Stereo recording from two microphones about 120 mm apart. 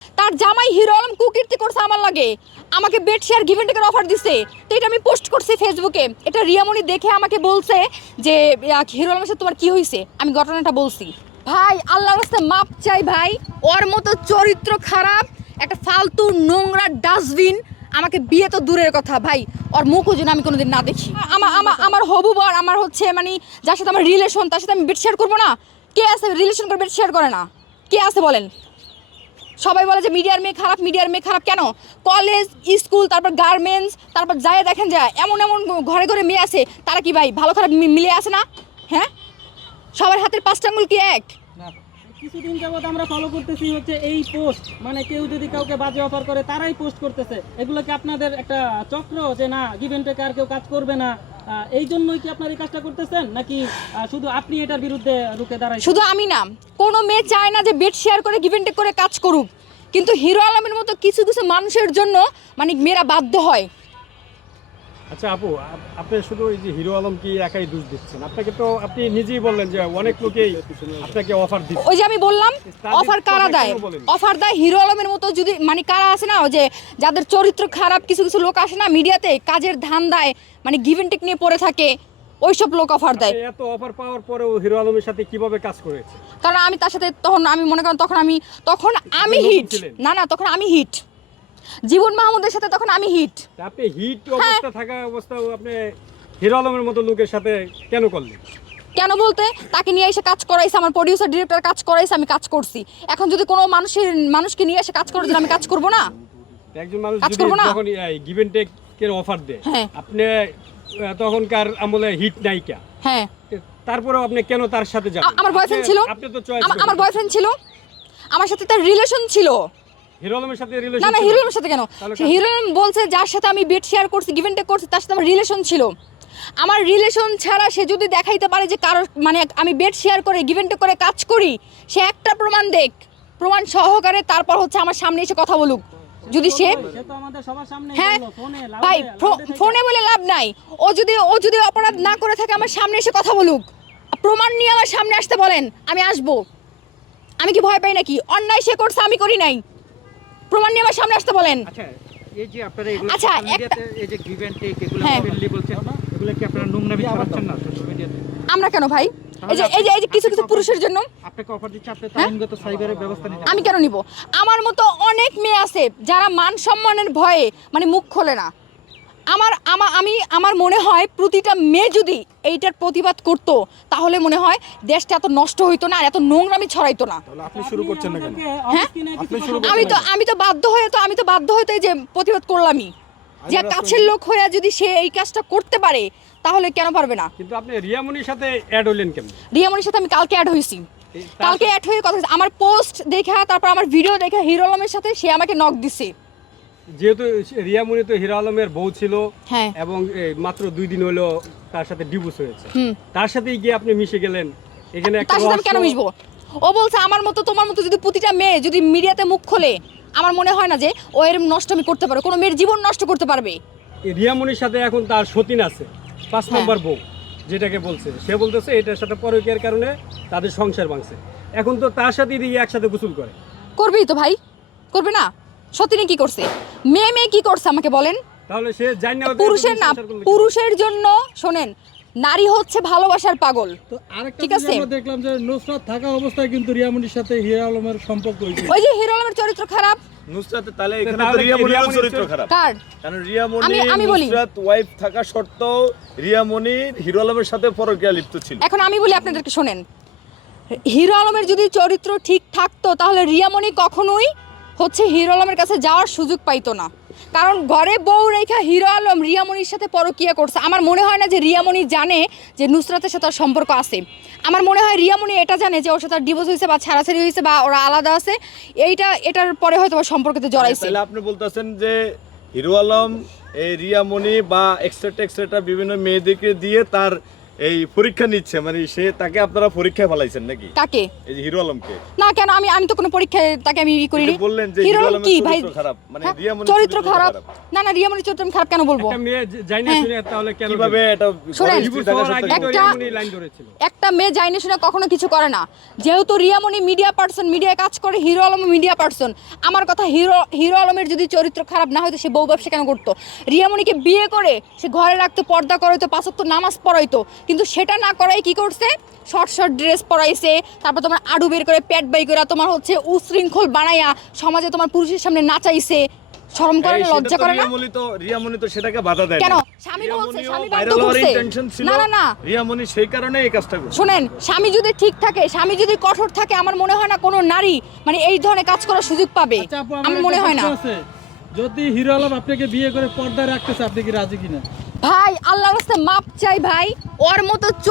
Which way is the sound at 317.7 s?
35° left (ahead or behind).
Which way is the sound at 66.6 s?
20° right (ahead or behind).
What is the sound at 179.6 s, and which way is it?
Speech, 50° left (ahead or behind).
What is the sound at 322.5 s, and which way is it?
A man's voice, 30° left (ahead or behind).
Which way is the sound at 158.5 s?
55° left (ahead or behind).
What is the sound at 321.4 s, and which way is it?
A woman's voice, 35° left (ahead or behind).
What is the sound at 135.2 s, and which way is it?
A woman's voice, 60° left (ahead or behind).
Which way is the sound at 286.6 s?
60° left (ahead or behind).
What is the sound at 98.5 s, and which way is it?
Speech, 50° left (ahead or behind).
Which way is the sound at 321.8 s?
55° left (ahead or behind).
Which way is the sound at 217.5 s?
20° right (ahead or behind).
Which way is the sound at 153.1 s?
60° left (ahead or behind).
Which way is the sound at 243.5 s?
65° left (ahead or behind).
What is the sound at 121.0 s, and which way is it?
A woman's voice, 50° left (ahead or behind).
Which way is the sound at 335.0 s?
40° left (ahead or behind).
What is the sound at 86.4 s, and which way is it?
Speech, 55° left (ahead or behind).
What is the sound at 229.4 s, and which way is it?
Speech, 50° left (ahead or behind).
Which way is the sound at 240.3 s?
30° left (ahead or behind).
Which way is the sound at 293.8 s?
50° left (ahead or behind).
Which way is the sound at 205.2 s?
55° left (ahead or behind).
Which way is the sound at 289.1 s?
15° right (ahead or behind).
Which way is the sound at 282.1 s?
55° left (ahead or behind).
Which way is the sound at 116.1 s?
5° right (ahead or behind).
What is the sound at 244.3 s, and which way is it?
Speech, 25° left (ahead or behind).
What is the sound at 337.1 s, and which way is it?
Speech, 70° left (ahead or behind).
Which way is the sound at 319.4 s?
55° left (ahead or behind).